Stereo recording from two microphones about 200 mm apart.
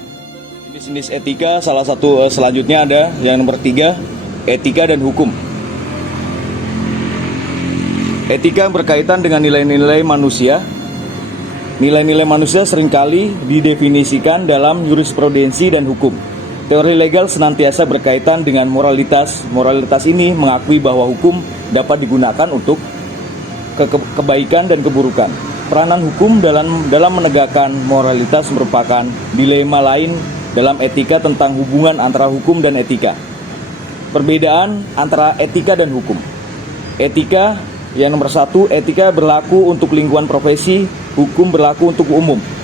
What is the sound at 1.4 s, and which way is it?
A man's voice, 30° right (ahead or behind).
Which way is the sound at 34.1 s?
25° right (ahead or behind).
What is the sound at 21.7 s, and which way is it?
Speech, 25° right (ahead or behind).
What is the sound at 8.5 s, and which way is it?
A man's voice, 30° right (ahead or behind).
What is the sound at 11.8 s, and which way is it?
A man's voice, 30° right (ahead or behind).